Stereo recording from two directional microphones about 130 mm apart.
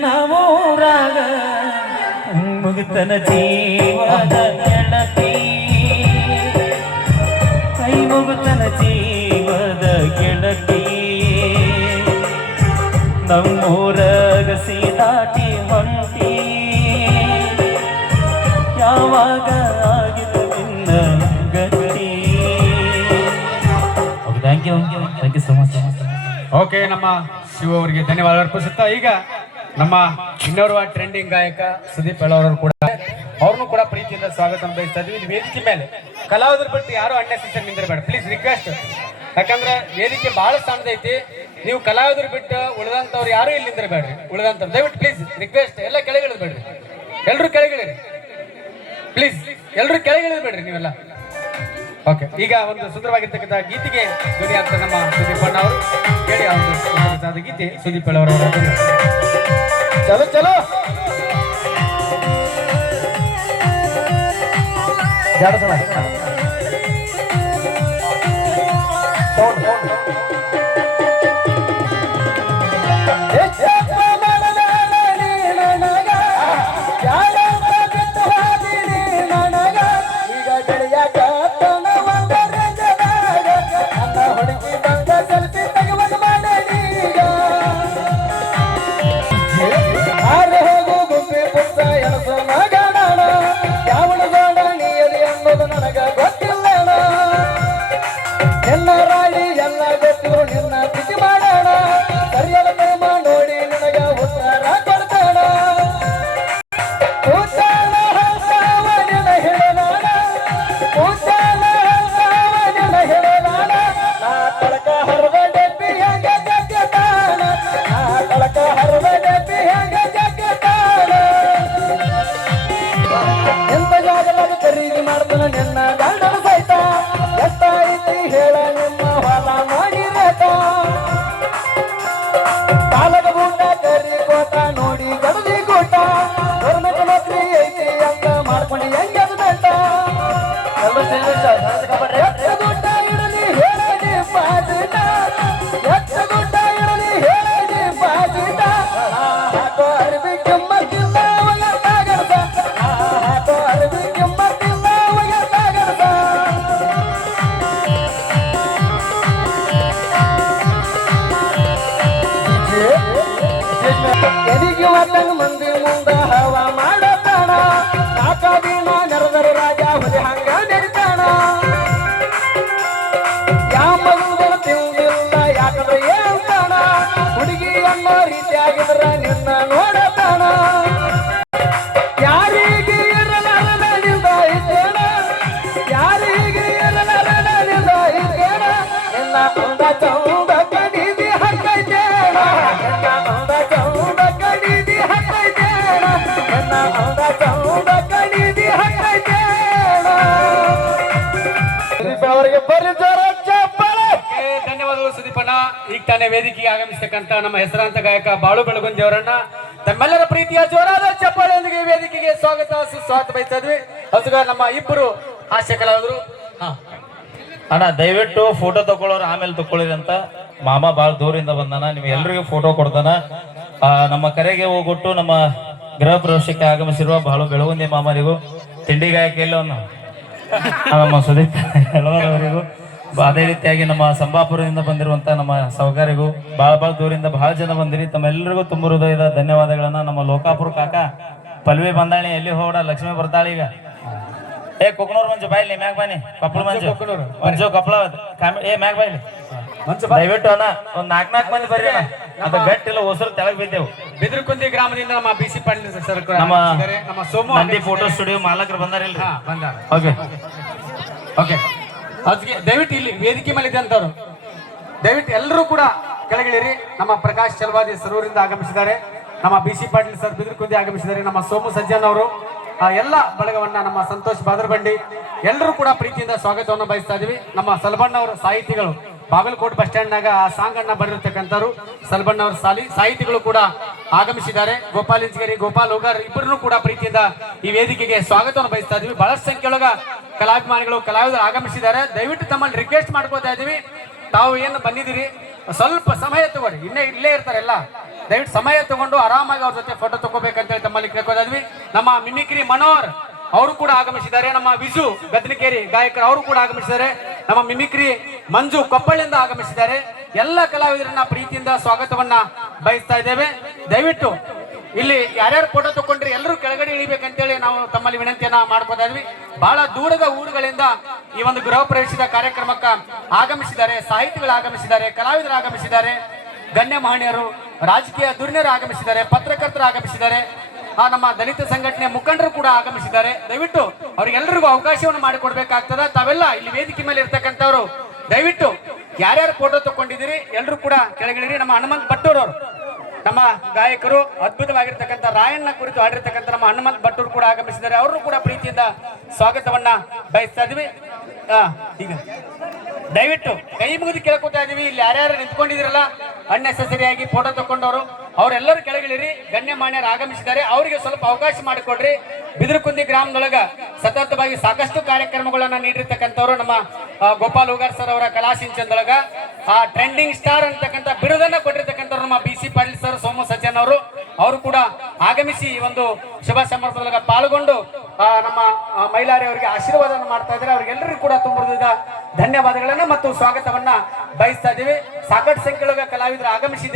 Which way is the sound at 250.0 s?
35° left (ahead or behind).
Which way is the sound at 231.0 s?
45° left (ahead or behind).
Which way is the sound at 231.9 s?
55° left (ahead or behind).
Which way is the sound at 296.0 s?
40° left (ahead or behind).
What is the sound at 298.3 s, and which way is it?
A man's voice, 30° left (ahead or behind).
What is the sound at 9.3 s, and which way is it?
Music, 55° left (ahead or behind).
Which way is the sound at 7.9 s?
45° left (ahead or behind).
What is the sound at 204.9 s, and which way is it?
A man's voice, 45° left (ahead or behind).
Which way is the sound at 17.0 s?
50° left (ahead or behind).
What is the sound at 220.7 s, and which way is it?
A man's voice, 30° left (ahead or behind).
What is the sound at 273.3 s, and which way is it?
A man's voice, 35° left (ahead or behind).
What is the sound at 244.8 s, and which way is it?
A man's voice, 60° left (ahead or behind).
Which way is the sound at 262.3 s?
45° left (ahead or behind).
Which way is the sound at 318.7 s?
45° left (ahead or behind).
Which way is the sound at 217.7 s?
45° left (ahead or behind).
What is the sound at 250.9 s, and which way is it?
A man's voice, 20° left (ahead or behind).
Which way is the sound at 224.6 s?
50° left (ahead or behind).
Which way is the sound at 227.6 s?
35° left (ahead or behind).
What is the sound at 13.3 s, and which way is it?
Music, 50° left (ahead or behind).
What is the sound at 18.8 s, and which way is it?
Music, 45° left (ahead or behind).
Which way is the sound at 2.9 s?
35° left (ahead or behind).